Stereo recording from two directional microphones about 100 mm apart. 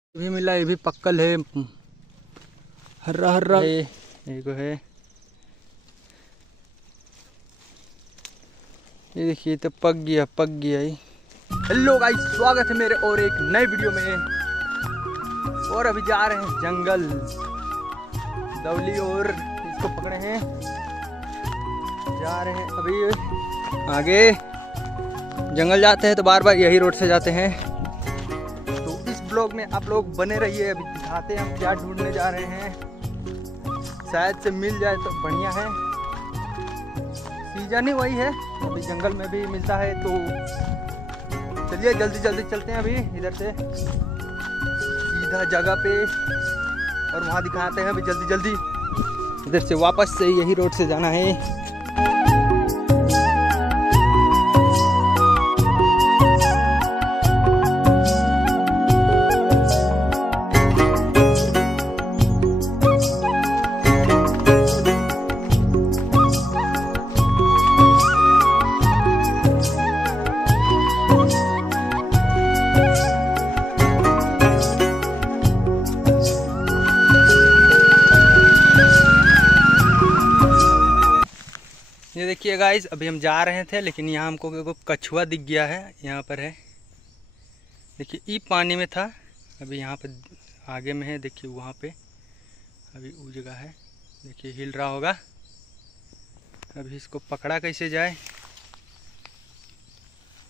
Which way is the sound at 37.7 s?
15° right (ahead or behind).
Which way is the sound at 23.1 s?
Centre (ahead or behind).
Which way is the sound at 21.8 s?
Centre (ahead or behind).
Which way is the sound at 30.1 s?
5° right (ahead or behind).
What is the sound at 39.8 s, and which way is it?
Speech, 5° right (ahead or behind).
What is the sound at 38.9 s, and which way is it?
Speech, 30° right (ahead or behind).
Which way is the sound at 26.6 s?
15° left (ahead or behind).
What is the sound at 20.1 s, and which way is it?
Speech, 35° right (ahead or behind).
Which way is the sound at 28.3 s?
Centre (ahead or behind).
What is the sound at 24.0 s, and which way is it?
A man's voice, 15° left (ahead or behind).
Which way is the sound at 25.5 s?
5° left (ahead or behind).